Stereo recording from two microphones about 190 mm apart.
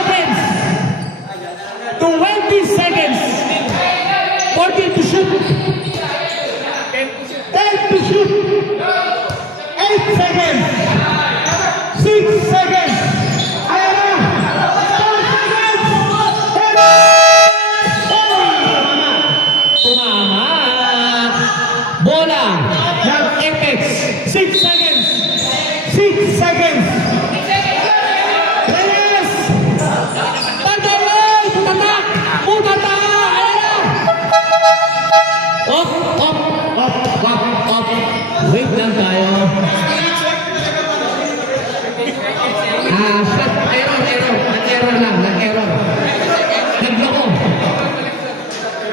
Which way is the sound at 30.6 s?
30° right (ahead or behind).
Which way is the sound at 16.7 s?
35° right (ahead or behind).